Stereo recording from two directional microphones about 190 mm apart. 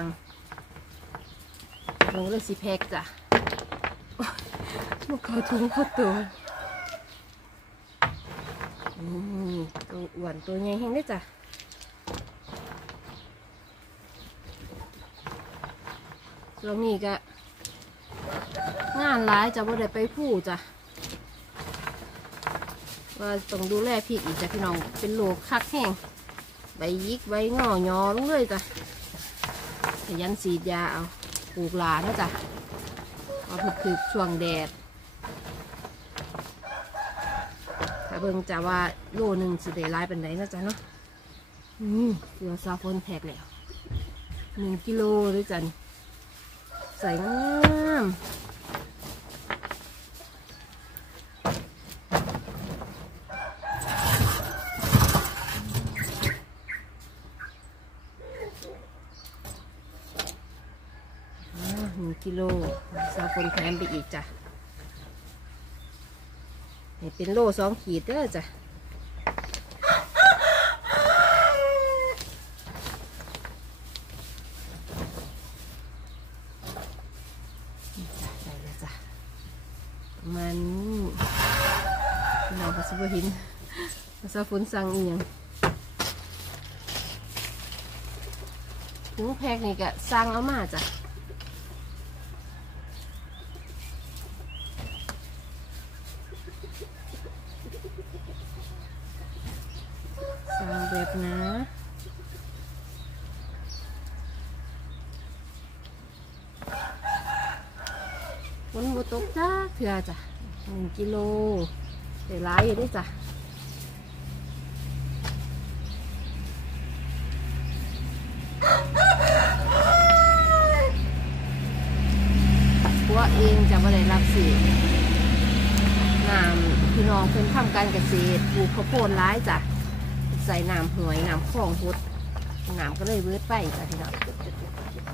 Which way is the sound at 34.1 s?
Centre (ahead or behind).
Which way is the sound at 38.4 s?
5° right (ahead or behind).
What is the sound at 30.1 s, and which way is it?
Speech, centre (ahead or behind).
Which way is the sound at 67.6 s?
5° right (ahead or behind).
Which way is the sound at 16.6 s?
Centre (ahead or behind).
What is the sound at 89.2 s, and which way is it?
Speech, 5° left (ahead or behind).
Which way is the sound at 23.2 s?
5° right (ahead or behind).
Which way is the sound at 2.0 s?
5° right (ahead or behind).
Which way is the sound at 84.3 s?
Centre (ahead or behind).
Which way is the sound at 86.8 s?
15° left (ahead or behind).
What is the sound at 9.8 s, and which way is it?
Speech, 5° right (ahead or behind).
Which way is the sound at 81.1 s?
20° right (ahead or behind).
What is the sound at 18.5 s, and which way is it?
Speech, centre (ahead or behind).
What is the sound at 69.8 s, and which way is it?
Chicken, 60° right (ahead or behind).